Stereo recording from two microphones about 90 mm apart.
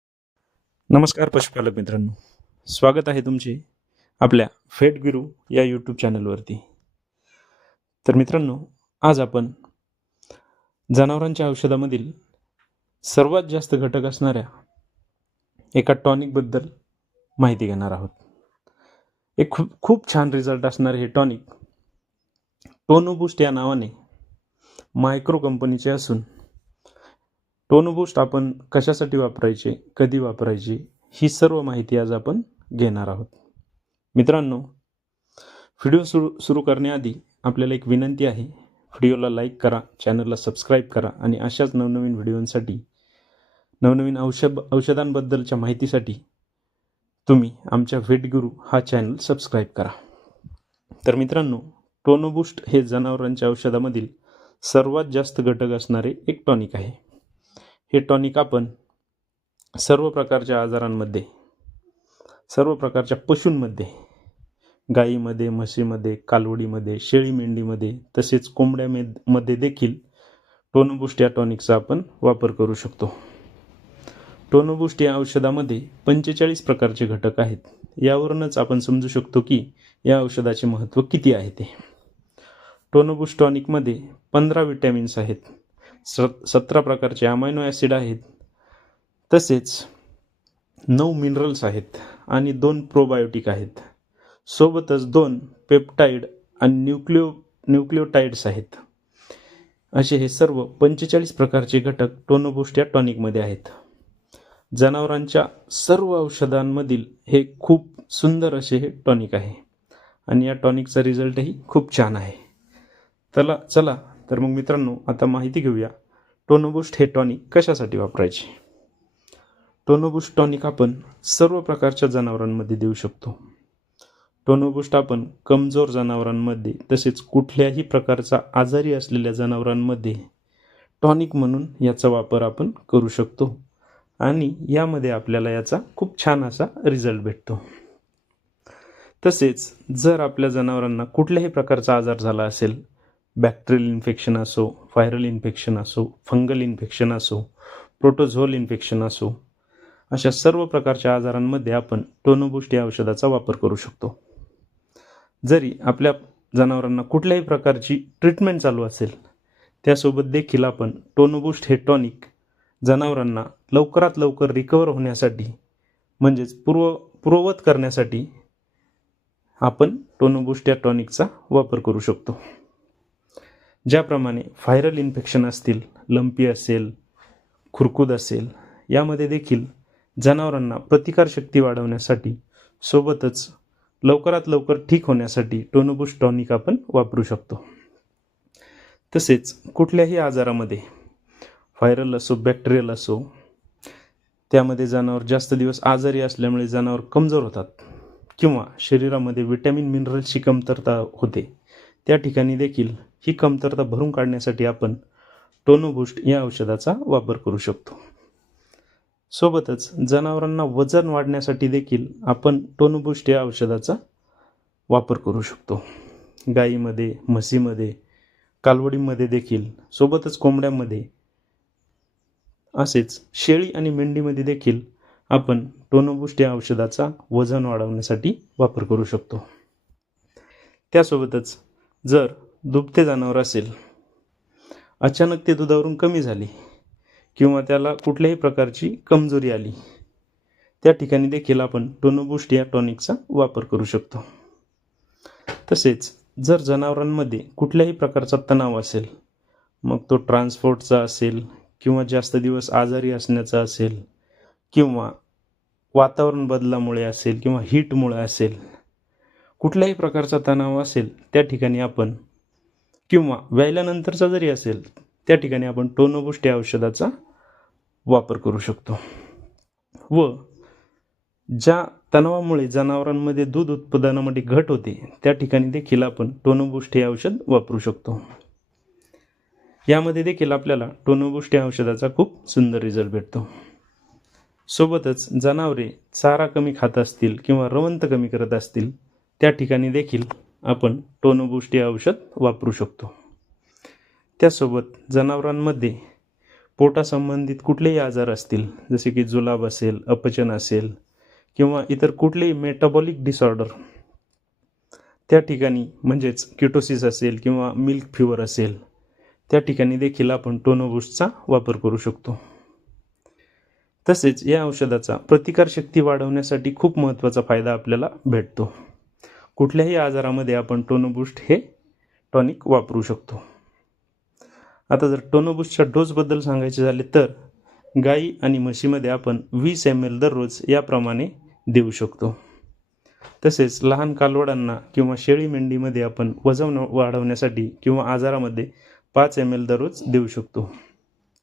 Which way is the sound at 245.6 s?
55° right (ahead or behind).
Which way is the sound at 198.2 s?
40° right (ahead or behind).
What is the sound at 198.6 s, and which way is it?
A man's voice, 45° right (ahead or behind).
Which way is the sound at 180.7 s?
30° right (ahead or behind).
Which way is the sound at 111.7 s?
45° right (ahead or behind).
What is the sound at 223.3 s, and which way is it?
Speech, 40° right (ahead or behind).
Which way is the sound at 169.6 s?
Centre (ahead or behind).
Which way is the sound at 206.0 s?
40° right (ahead or behind).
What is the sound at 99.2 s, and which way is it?
Speech, 55° right (ahead or behind).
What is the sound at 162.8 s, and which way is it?
A man's voice, centre (ahead or behind).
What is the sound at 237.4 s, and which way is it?
Speech, 30° right (ahead or behind).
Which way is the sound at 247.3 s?
55° right (ahead or behind).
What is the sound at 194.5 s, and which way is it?
Speech, centre (ahead or behind).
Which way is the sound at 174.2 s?
20° right (ahead or behind).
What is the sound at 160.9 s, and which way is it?
Speech, 15° right (ahead or behind).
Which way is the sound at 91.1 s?
40° right (ahead or behind).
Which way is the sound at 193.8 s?
Centre (ahead or behind).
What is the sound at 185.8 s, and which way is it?
Speech, 20° right (ahead or behind).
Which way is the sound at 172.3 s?
25° right (ahead or behind).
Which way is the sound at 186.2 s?
35° right (ahead or behind).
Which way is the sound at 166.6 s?
20° right (ahead or behind).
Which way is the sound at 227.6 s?
40° right (ahead or behind).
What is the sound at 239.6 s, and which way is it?
Speech, 50° right (ahead or behind).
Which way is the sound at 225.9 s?
35° right (ahead or behind).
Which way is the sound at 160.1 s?
25° right (ahead or behind).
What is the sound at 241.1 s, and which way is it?
Speech, 45° right (ahead or behind).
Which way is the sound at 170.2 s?
25° right (ahead or behind).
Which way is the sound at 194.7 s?
40° right (ahead or behind).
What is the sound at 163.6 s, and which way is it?
Speech, 25° right (ahead or behind).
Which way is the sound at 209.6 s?
55° right (ahead or behind).